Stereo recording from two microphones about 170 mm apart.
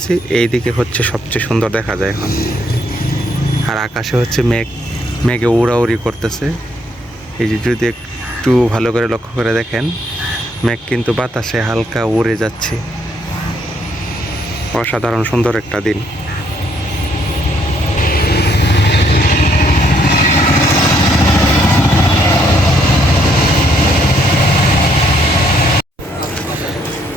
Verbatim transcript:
এইদিকে হচ্ছে সবচেয়ে সুন্দর দেখা যায় এখন। আর আকাশে হচ্ছে মেঘ, মেঘে উড়াউড়ি করতেছে। এই যে যদি একটু ভালো করে লক্ষ্য করে দেখেন, মেঘ কিন্তু বাতাসে হালকা উড়ে যাচ্ছে। অসাধারণ সুন্দর একটা দিন।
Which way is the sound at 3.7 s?
Centre (ahead or behind).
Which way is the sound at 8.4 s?
5° right (ahead or behind).